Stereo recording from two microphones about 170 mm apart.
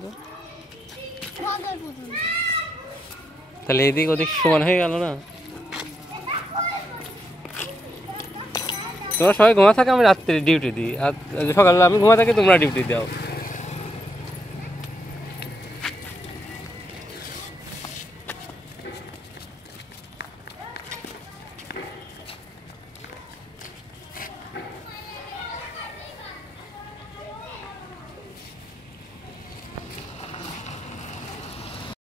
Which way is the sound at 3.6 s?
15° left (ahead or behind).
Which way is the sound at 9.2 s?
10° left (ahead or behind).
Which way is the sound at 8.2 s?
20° left (ahead or behind).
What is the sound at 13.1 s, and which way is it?
Vehicle, 70° left (ahead or behind).